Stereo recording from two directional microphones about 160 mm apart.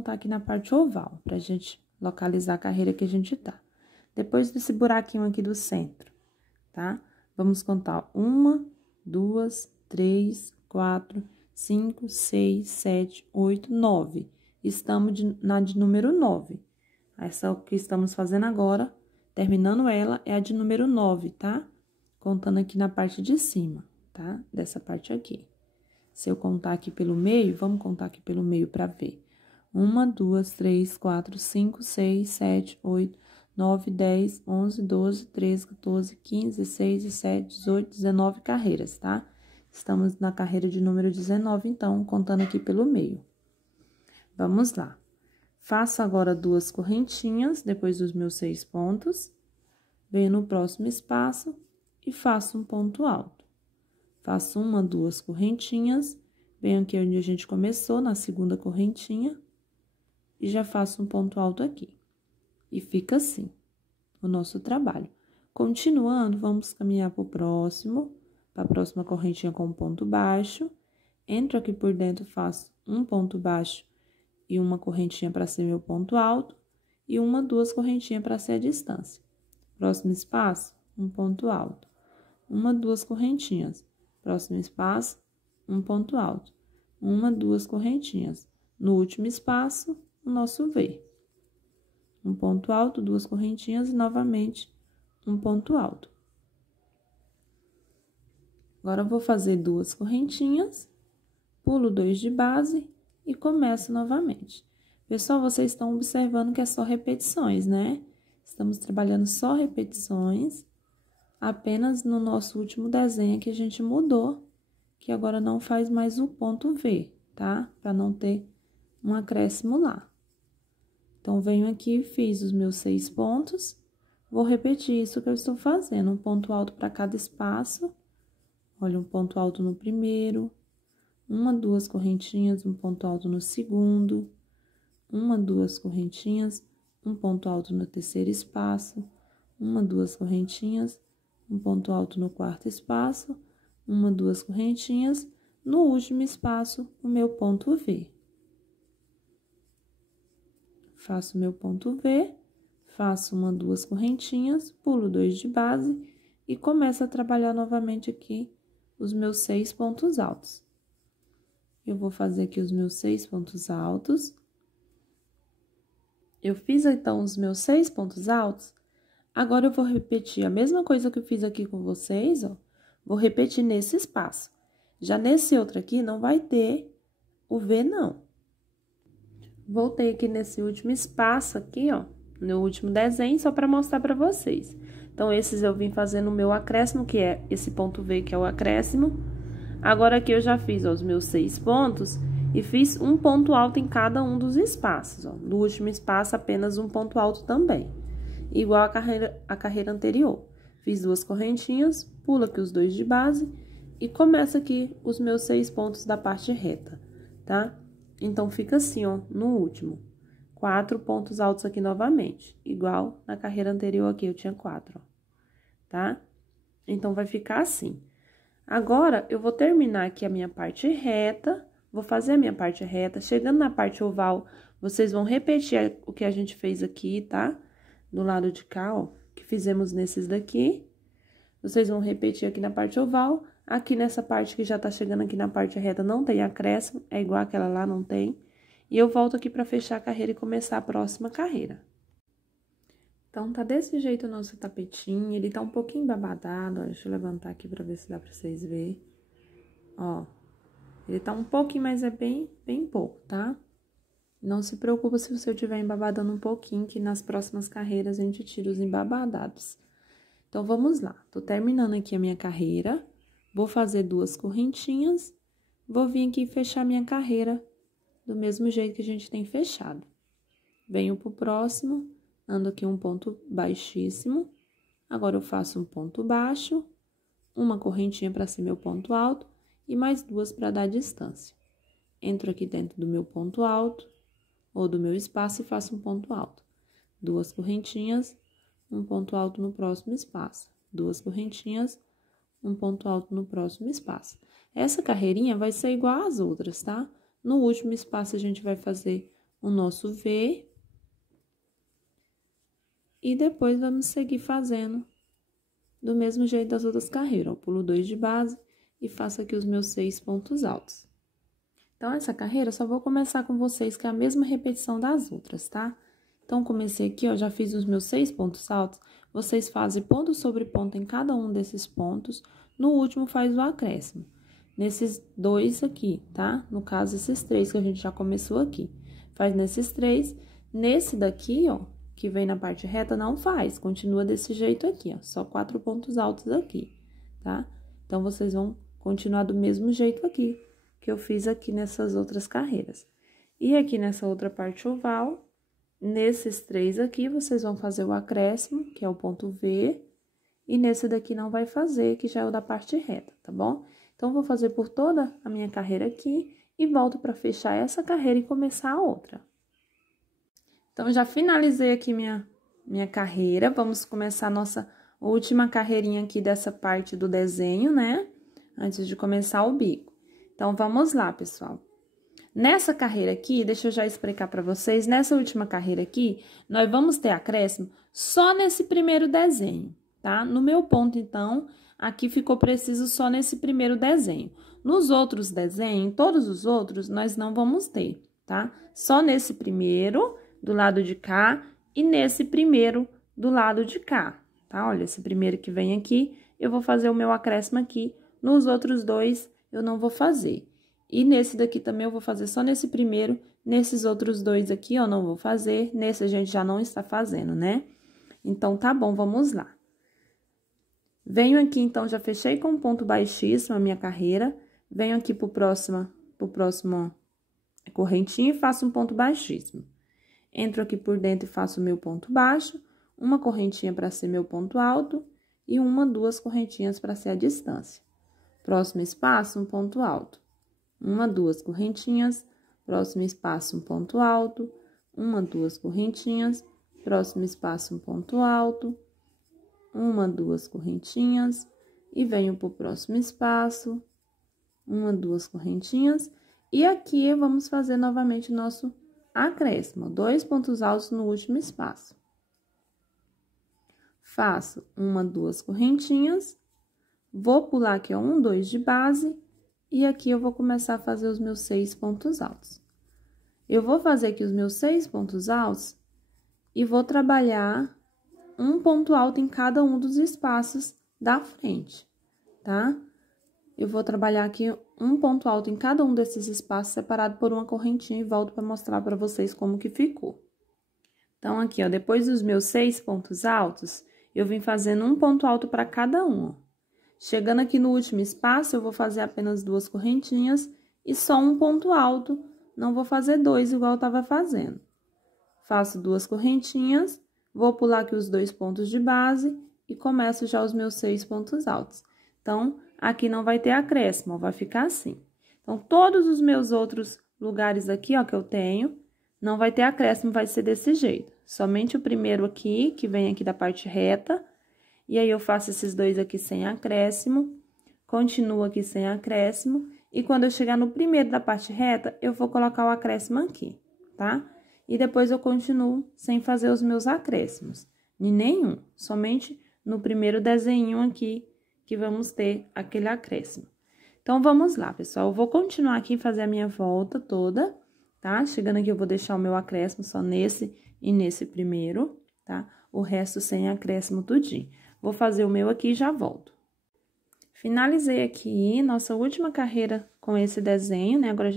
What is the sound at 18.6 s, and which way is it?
Speech, 30° left (ahead or behind).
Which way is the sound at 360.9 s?
25° left (ahead or behind).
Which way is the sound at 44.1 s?
20° left (ahead or behind).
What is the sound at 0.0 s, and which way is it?
Speech, 25° left (ahead or behind).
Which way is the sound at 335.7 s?
30° left (ahead or behind).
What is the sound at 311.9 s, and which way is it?
A woman's voice, 20° left (ahead or behind).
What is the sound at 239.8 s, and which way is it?
Speech, centre (ahead or behind).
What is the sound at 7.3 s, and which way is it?
Speech, 25° left (ahead or behind).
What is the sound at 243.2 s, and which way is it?
Speech, 15° left (ahead or behind).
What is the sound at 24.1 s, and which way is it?
Speech, 30° left (ahead or behind).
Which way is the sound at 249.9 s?
15° left (ahead or behind).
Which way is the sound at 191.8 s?
10° left (ahead or behind).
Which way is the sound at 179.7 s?
20° left (ahead or behind).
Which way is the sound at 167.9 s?
25° left (ahead or behind).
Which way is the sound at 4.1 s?
20° left (ahead or behind).